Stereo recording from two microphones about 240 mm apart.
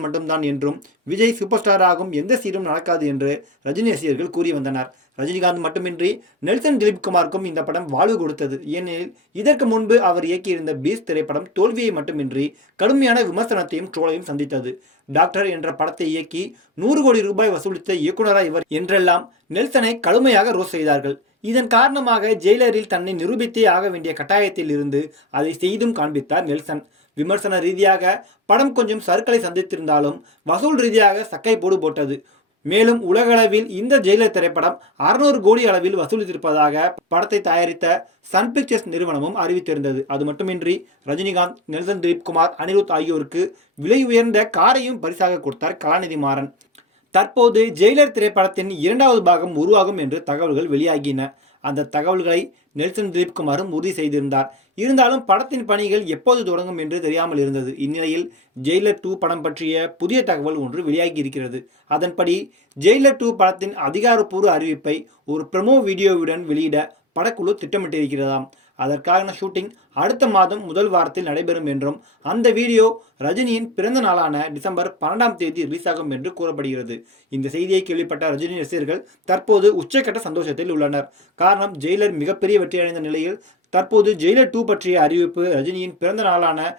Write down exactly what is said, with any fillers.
மட்டும்தான் என்றும் Vijay super star ஆகும் எந்த சீரும் நடக்காது என்று ரஜினி ரசிகர்கள் கூறி வந்தனர். ரஜினிகாந்த் மட்டுமின்றி நெல்சன் திலீப்குமாருக்கும் இந்த படம் வாழ்வு கொடுத்தது. ஏனெனில் இதற்கு முன்பு அவர் இயக்கியிருந்த பீஸ்ட் திரைப்படம் தோல்வியை மட்டுமின்றி கடுமையான விமர்சனத்தையும் ட்ரோலையும் சந்தித்தது. டாக்டர் என்ற படத்தை இயக்கி நூறு கோடி ரூபாய் வசூலித்த இயக்குனரா இவர் என்றெல்லாம் நெல்சனை கடுமையாக ரோஸ் செய்தார்கள். இதன் காரணமாக ஜெயிலரில் தன்னை நிரூபித்தே ஆக வேண்டிய கட்டாயத்தில் இருந்து அதை செய்தும் காண்பித்தார் நெல்சன். விமர்சன ரீதியாக படம் கொஞ்சம் சறுக்களை சந்தித்திருந்தாலும் வசூல் ரீதியாக சக்கை போடு போட்டது. மேலும் உலகளவில் இந்த ஜெயிலர் திரைப்படம் அறுநூறு கோடி அளவில் வசூலித்திருப்பதாக படத்தை தயாரித்த சன் பிக்சர்ஸ் நிறுவனமும் அறிவித்திருந்தது. அது மட்டுமின்றி ரஜினிகாந்த், நெல்சன் திலீப்குமார், அனிருத் ஆகியோருக்கு விலை உயர்ந்த காரையும் பரிசாக கொடுத்தார் கலாநிதி மாறன். தற்போது ஜெயிலர் திரைப்படத்தின் இரண்டாவது பாகம் உருவாகும் என்று தகவல்கள் வெளியாகின. அந்த தகவல்களை நெல்சன் திலீப்குமாரும் உறுதி செய்திருந்தார். இருந்தாலும் படத்தின் பணிகள் எப்போது தொடங்கும் என்று தெரியாமல் இருந்தது. இந்நிலையில் ஜெயிலர் டூ படம் பற்றிய புதிய தகவல் ஒன்று வெளியாகி இருக்கிறது. அதன்படி ஜெயிலர் டூ படத்தின் அதிகாரப்பூர்வ அறிவிப்பை ஒரு ப்ரமோ வீடியோவுடன் வெளியிட படக்குழு திட்டமிட்டிருக்கிறதாம். அதற்கான ஷூட்டிங் அடுத்த மாதம் முதல் வாரத்தில் நடைபெறும் என்றும் அந்த வீடியோ ரஜினியின் பிறந்த நாளான டிசம்பர் பன்னெண்டாம் தேதி ரிலீஸ் ஆகும் என்று கூறப்படுகிறது. இந்த செய்தியை கேள்விப்பட்ட ரஜினி ரசிகர்கள் தற்போது உச்சக்கட்ட சந்தோஷத்தில் உள்ளனர். காரணம், ஜெயிலர் மிகப்பெரிய வெற்றியடைந்த நிலையில் தற்போது ஜெயிலர் டூ பற்றிய அறிவிப்பு ரஜினியின் பிறந்த நாளான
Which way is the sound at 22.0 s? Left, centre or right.
Right.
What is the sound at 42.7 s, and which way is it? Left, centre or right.
A man's voice, right.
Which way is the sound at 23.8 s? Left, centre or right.
Right.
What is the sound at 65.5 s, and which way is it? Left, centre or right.
Speech, right.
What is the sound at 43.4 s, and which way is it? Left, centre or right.
A man's voice, right.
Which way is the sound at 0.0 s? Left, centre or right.
Right.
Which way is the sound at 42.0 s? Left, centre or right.
Right.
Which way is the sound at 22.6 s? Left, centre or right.
Right.